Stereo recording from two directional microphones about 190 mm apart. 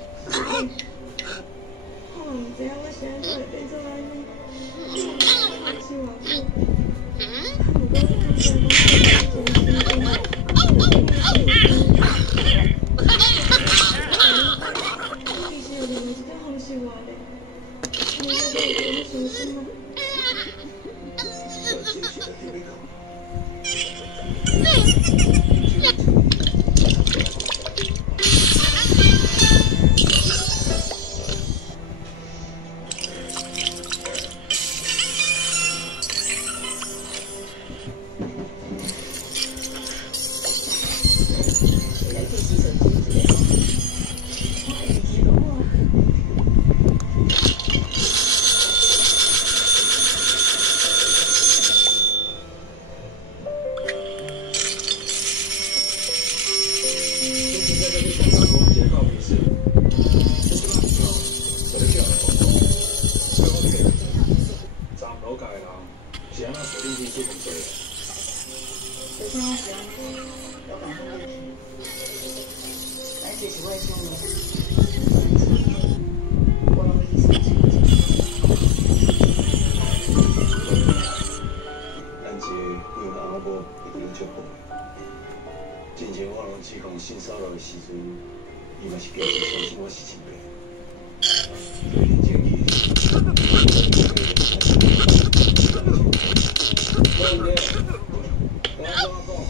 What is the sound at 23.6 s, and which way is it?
Cat, 5° right (ahead or behind).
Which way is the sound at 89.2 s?
5° right (ahead or behind).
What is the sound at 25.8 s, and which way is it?
Water, 20° left (ahead or behind).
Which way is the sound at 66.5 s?
5° right (ahead or behind).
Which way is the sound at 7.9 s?
5° right (ahead or behind).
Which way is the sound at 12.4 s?
Centre (ahead or behind).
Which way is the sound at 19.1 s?
20° left (ahead or behind).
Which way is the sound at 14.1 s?
20° left (ahead or behind).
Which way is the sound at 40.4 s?
15° left (ahead or behind).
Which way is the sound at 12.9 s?
20° left (ahead or behind).